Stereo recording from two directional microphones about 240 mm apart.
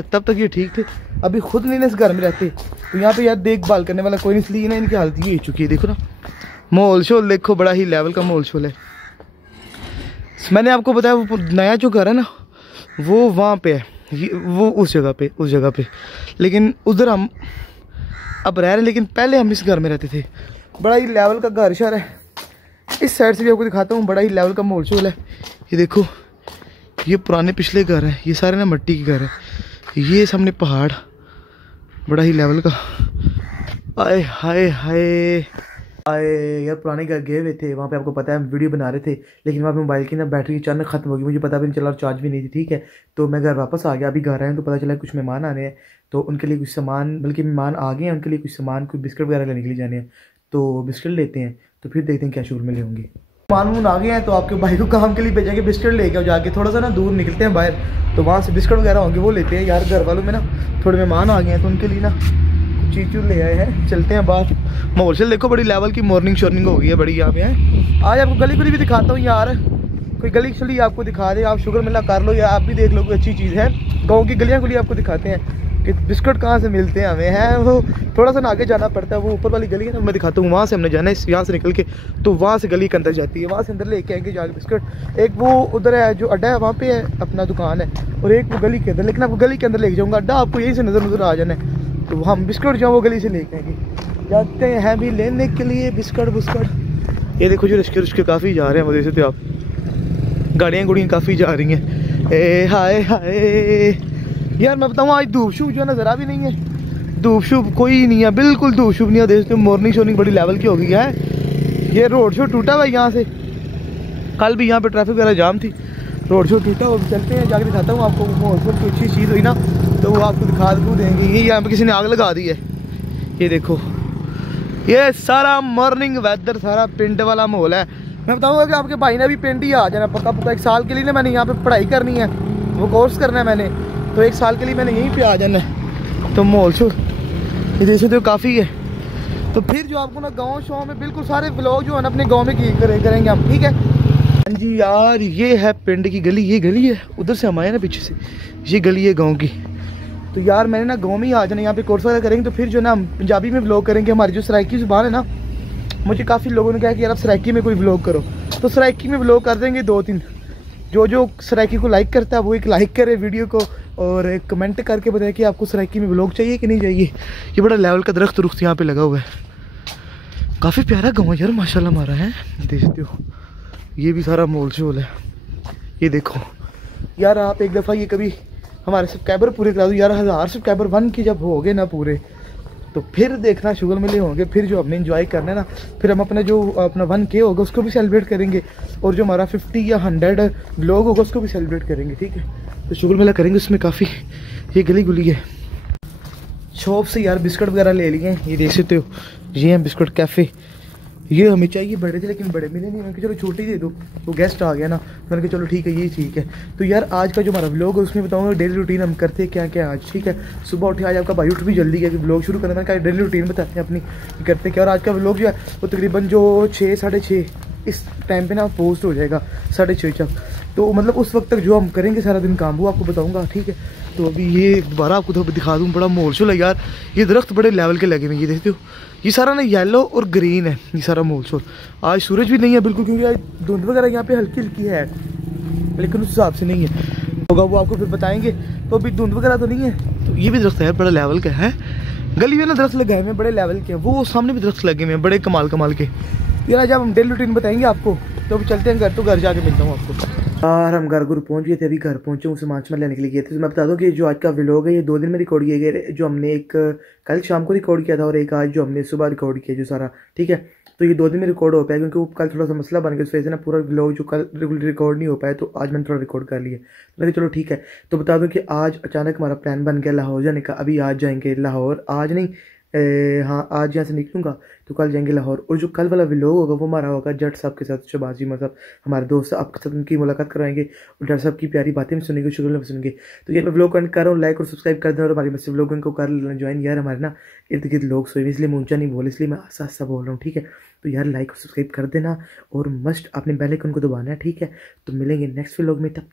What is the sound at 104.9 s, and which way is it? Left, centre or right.
Speech, centre.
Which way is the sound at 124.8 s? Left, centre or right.
Centre.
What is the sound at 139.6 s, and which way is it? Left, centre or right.
Speech, right.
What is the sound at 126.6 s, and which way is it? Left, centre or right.
Speech, centre.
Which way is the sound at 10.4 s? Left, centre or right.
Centre.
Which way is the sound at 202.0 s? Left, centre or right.
Centre.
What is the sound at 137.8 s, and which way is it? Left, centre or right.
Speech, right.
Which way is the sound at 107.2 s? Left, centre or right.
Centre.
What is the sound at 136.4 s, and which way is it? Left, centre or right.
Speech, centre.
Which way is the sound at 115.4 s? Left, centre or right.
Centre.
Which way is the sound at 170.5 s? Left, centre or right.
Centre.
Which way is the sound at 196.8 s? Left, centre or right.
Centre.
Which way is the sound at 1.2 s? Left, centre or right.
Centre.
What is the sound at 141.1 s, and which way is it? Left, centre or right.
Speech, centre.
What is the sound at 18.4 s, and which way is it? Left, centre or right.
Speech, centre.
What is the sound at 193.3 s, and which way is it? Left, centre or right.
Speech, centre.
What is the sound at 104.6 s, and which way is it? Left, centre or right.
Speech, left.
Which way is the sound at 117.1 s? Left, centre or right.
Centre.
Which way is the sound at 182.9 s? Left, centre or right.
Centre.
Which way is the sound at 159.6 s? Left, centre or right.
Centre.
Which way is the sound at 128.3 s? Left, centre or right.
Right.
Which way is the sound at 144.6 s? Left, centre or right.
Centre.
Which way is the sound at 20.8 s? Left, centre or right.
Centre.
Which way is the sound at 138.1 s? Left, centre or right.
Centre.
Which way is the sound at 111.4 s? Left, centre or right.
Left.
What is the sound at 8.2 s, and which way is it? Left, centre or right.
Speech, centre.